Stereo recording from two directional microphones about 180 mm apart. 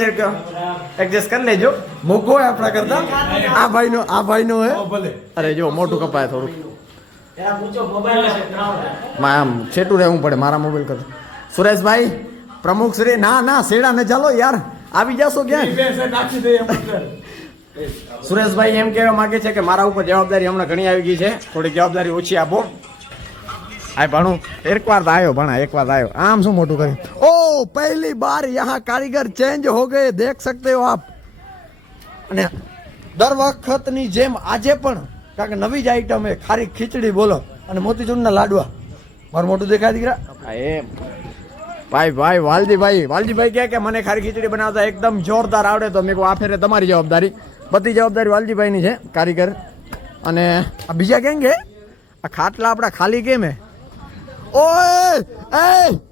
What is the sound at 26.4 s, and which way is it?
Speech, 30° left (ahead or behind).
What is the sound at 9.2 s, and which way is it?
A man's voice, centre (ahead or behind).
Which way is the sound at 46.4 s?
35° left (ahead or behind).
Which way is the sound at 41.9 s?
5° left (ahead or behind).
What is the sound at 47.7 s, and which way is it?
A man's voice, 15° left (ahead or behind).